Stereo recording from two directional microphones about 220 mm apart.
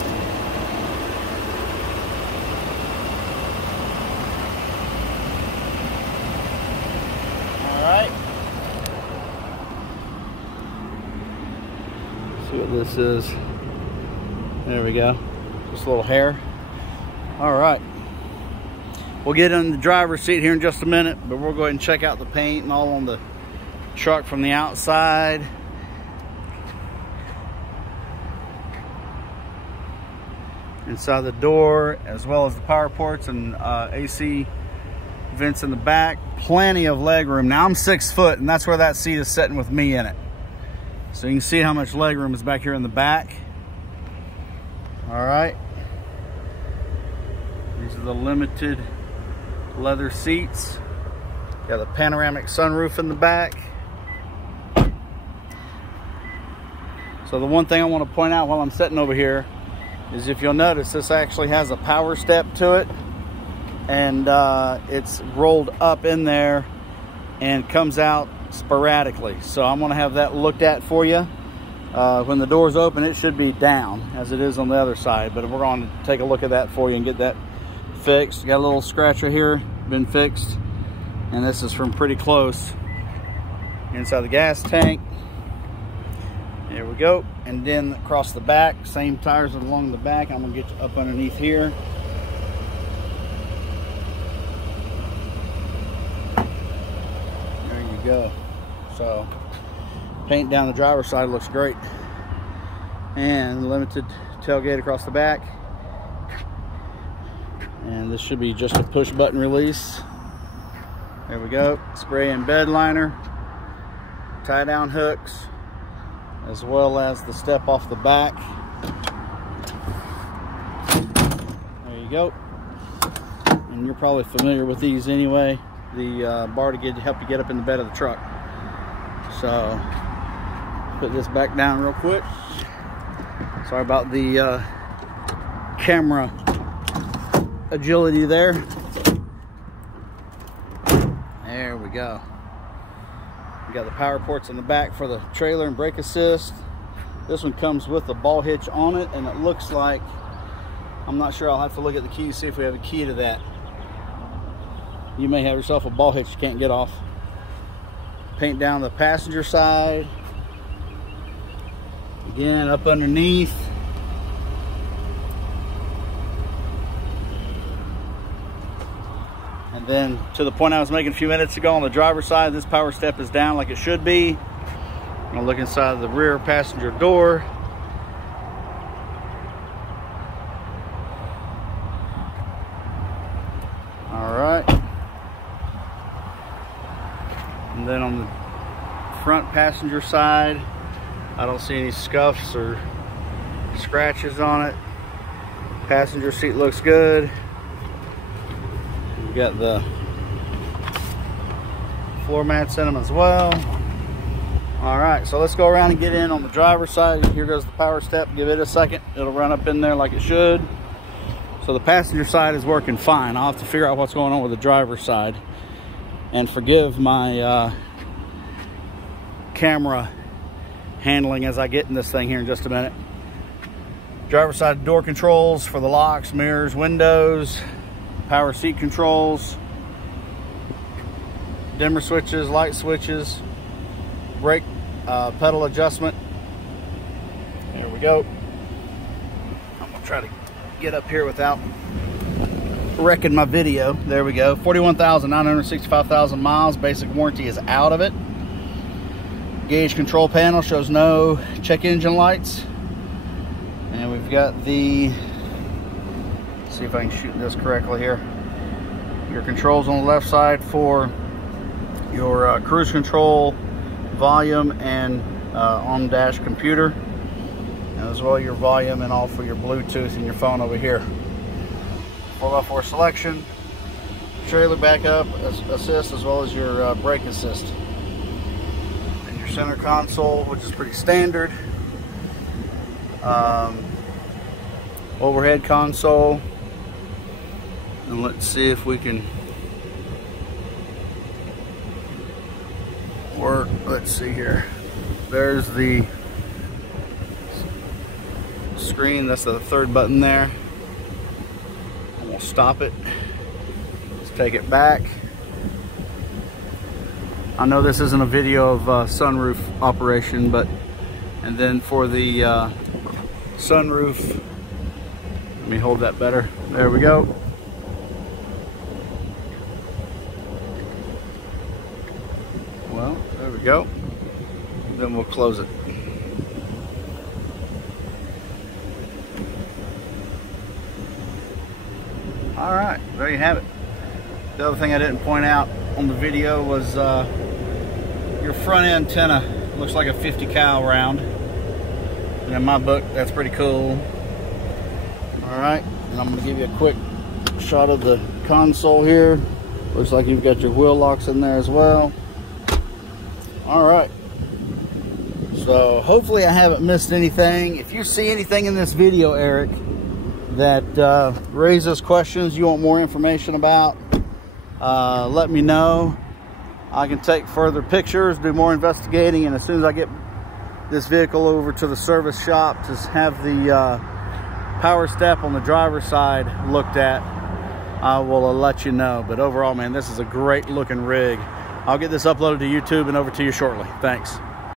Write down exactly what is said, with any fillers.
See what this is. There we go. Just a little hair. All right. We'll get in the driver's seat here in just a minute, but we'll go ahead and check out the paint and all on the truck from the outside. Inside the door, as well as the power ports and uh, A C vents in the back. Plenty of leg room. Now I'm six foot, and that's where that seat is sitting with me in it. So you can see how much leg room is back here in the back. All right. These are the limited leather seats. Got a panoramic sunroof in the back. So the one thing I want to point out while I'm sitting over here is, if you'll notice, this actually has a power step to it, and uh, it's rolled up in there and comes out sporadically. So I'm going to have that looked at for you. Uh, when the doors open, it should be down as it is on the other side, but we're going to take a look at that for you and get that fixed. Got a little scratcher here, been fixed, and this is from pretty close. Inside the gas tank. There we go. And then across the back, same tires along the back. I'm gonna get up underneath here. There you go. So paint down the driver's side looks great. And limited tailgate across the back. And this should be just a push button release. There we go. Spray and bed liner. Tie down hooks, as well as the step off the back. There you go. And you're probably familiar with these anyway. The uh, bar to get help you get up in the bed of the truck. So put this back down real quick. Sorry about the uh, camera agility there. There we go. We got the power ports in the back for the trailer and brake assist. This one comes with the ball hitch on it, and it looks like, I'm not sure, I'll have to look at the key to see if we have a key to that. You may have yourself a ball hitch you can't get off. Paint down the passenger side. Again, up underneath. And then to the point I was making a few minutes ago, on the driver's side, this power step is down like it should be. I'm gonna look inside the rear passenger door. All right. And then on the front passenger side, I don't see any scuffs or scratches on it. Passenger seat looks good. We've got the floor mats in them as well. All right, so let's go around and get in on the driver's side. Here goes the power step. Give it a second. It'll run up in there like it should. So the passenger side is working fine. I'll have to figure out what's going on with the driver's side. And forgive my uh, camera handling as I get in this thing here in just a minute. Driver's side door controls for the locks, mirrors, windows, power seat controls, dimmer switches, light switches, brake uh, pedal adjustment. There we go. I'm gonna try to get up here without wrecking my video. There we go. forty-one thousand nine hundred sixty-five thousand miles. Basic warranty is out of it. Gauge control panel shows no check engine lights. And we've got the, let's see if I can shoot this correctly here. Your controls on the left side for your uh, cruise control, volume, and uh, on-dash computer. And as well your volume and all for your Bluetooth and your phone over here. four by four selection, trailer backup assist, as well as your uh, brake assist. And your center console, which is pretty standard. Um, overhead console, and let's see if we can work. Let's see here. There's the screen. That's the third button there. And we'll stop it. Let's take it back. I know this isn't a video of uh, sunroof operation, but and then for the uh, sunroof, let me hold that better. There we go. Well, there we go. Then we'll close it. All right, there you have it. The other thing I didn't point out on the video was uh, your front antenna looks like a fifty cal round. And in my book, that's pretty cool. All right, and I'm gonna give you a quick shot of the console here. Looks like you've got your wheel locks in there as well. All right, so hopefully I haven't missed anything. If you see anything in this video, Eric, that uh, raises questions you want more information about, uh, let me know. I can take further pictures, do more investigating, and as soon as I get this vehicle over to the service shop to have the uh, power step on the driver's side looked at, I will uh, let you know. But overall, man, this is a great looking rig. I'll get this uploaded to YouTube and over to you shortly. Thanks.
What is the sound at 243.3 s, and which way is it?
Speech, 15° left (ahead or behind).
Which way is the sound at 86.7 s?
10° left (ahead or behind).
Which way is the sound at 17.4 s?
15° left (ahead or behind).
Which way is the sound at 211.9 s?
15° left (ahead or behind).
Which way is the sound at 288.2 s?
30° left (ahead or behind).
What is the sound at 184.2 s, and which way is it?
Vehicle, 20° left (ahead or behind).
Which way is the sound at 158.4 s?
15° left (ahead or behind).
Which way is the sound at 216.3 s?
25° left (ahead or behind).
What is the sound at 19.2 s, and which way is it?
Speech, 15° left (ahead or behind).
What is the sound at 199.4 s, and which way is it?
Speech, 25° left (ahead or behind).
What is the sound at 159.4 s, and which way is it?
Speech, 30° left (ahead or behind).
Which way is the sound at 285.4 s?
20° left (ahead or behind).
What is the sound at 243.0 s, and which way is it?
Speech, 25° left (ahead or behind).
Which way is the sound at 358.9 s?
15° right (ahead or behind).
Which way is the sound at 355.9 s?
25° left (ahead or behind).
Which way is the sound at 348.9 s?
20° left (ahead or behind).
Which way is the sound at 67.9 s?
15° left (ahead or behind).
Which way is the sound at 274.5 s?
25° left (ahead or behind).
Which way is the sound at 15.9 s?
20° left (ahead or behind).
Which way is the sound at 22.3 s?
15° right (ahead or behind).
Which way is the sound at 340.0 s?
30° right (ahead or behind).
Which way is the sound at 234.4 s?
15° left (ahead or behind).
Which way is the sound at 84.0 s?
10° left (ahead or behind).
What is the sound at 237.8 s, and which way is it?
Vehicle, 30° left (ahead or behind).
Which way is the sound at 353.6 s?
25° left (ahead or behind).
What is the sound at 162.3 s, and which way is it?
Speech, 25° left (ahead or behind).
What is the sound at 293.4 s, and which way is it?
Air conditioning, 15° left (ahead or behind).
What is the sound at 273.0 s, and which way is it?
Speech, 10° left (ahead or behind).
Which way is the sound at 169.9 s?
15° left (ahead or behind).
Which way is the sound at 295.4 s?
10° left (ahead or behind).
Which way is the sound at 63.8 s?
15° left (ahead or behind).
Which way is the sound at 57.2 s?
20° left (ahead or behind).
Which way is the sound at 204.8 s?
15° left (ahead or behind).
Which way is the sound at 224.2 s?
Centre (ahead or behind).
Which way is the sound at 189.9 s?
5° right (ahead or behind).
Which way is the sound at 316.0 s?
25° left (ahead or behind).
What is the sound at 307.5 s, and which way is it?
Speech, 15° left (ahead or behind).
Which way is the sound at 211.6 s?
30° left (ahead or behind).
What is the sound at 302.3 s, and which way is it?
Speech, 35° left (ahead or behind).